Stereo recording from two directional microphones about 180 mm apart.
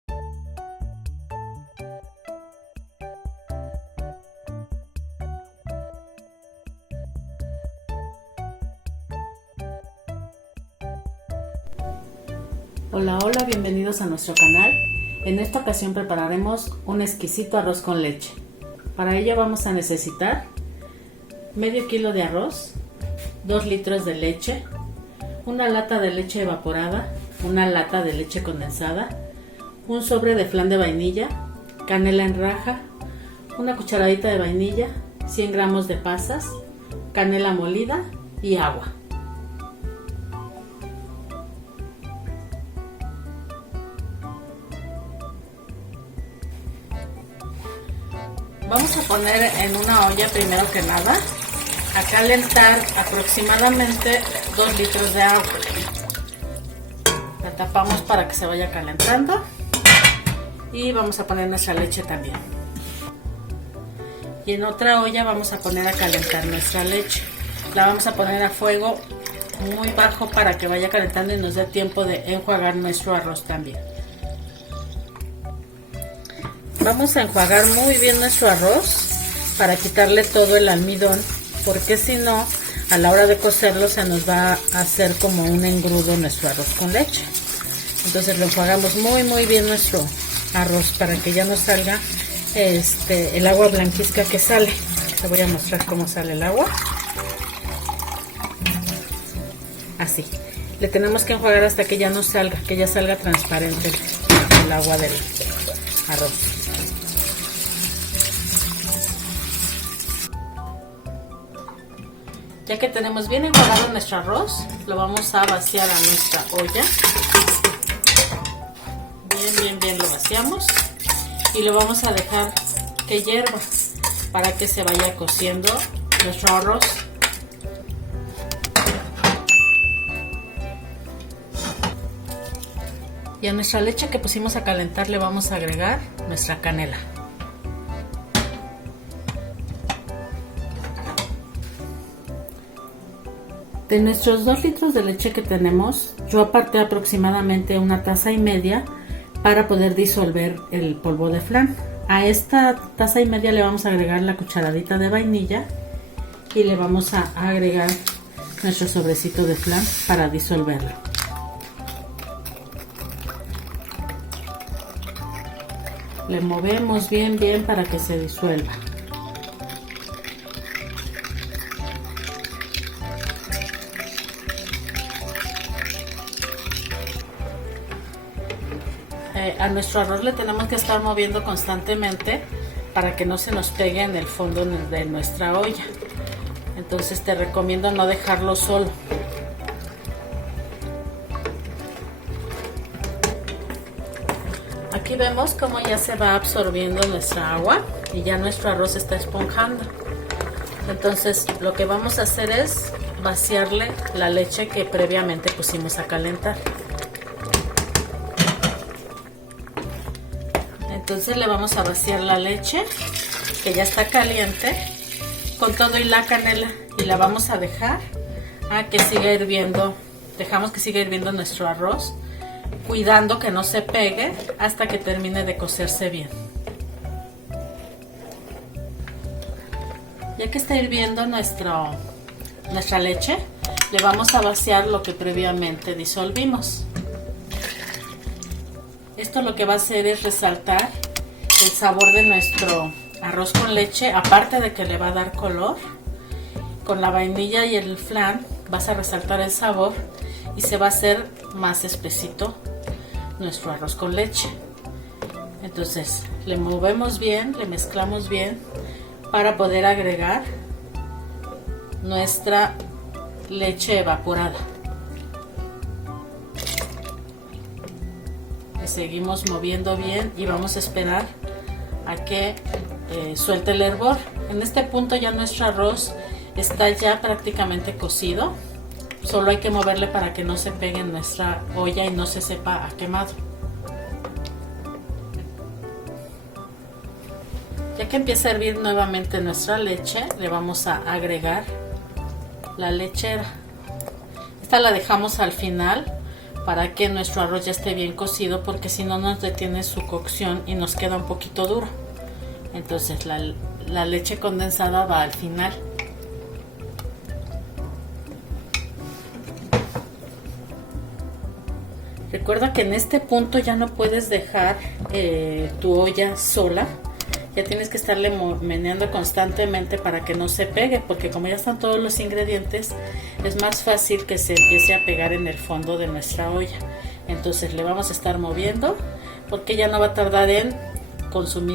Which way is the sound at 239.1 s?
35° right (ahead or behind).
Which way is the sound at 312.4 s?
35° right (ahead or behind).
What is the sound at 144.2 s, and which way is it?
A woman's voice, 55° right (ahead or behind).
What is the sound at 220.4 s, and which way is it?
A woman's voice, 30° right (ahead or behind).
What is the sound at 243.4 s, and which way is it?
A woman's voice, 30° right (ahead or behind).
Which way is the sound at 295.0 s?
30° right (ahead or behind).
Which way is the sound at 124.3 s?
35° right (ahead or behind).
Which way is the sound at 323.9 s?
40° right (ahead or behind).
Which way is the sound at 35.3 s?
30° right (ahead or behind).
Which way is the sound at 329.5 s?
35° right (ahead or behind).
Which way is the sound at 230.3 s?
35° right (ahead or behind).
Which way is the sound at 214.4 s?
10° right (ahead or behind).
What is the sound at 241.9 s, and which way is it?
Speech, centre (ahead or behind).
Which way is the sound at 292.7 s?
30° right (ahead or behind).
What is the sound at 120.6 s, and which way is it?
Music, centre (ahead or behind).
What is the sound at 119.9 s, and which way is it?
Stir, 40° right (ahead or behind).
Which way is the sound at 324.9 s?
45° right (ahead or behind).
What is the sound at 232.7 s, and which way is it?
Speech, 35° right (ahead or behind).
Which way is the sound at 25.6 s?
25° right (ahead or behind).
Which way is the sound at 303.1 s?
35° right (ahead or behind).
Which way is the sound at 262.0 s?
30° right (ahead or behind).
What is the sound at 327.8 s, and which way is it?
A woman's voice, 30° right (ahead or behind).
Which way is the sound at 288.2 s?
30° right (ahead or behind).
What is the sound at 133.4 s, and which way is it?
A woman's voice, 50° right (ahead or behind).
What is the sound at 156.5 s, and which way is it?
A woman's voice, 60° right (ahead or behind).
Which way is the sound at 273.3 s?
30° right (ahead or behind).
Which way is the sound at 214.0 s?
10° right (ahead or behind).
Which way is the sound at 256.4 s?
35° right (ahead or behind).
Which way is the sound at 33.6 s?
30° right (ahead or behind).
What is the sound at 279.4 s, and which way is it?
Speech, 35° right (ahead or behind).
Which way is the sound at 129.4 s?
Centre (ahead or behind).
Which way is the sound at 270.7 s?
30° right (ahead or behind).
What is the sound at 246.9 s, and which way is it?
A woman's voice, 35° right (ahead or behind).